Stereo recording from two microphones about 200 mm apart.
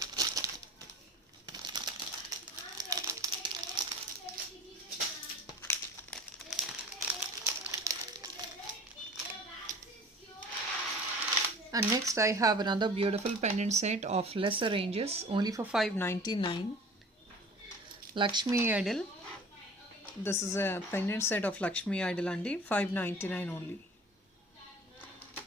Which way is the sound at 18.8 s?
Centre (ahead or behind).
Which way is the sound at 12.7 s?
25° right (ahead or behind).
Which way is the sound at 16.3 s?
25° left (ahead or behind).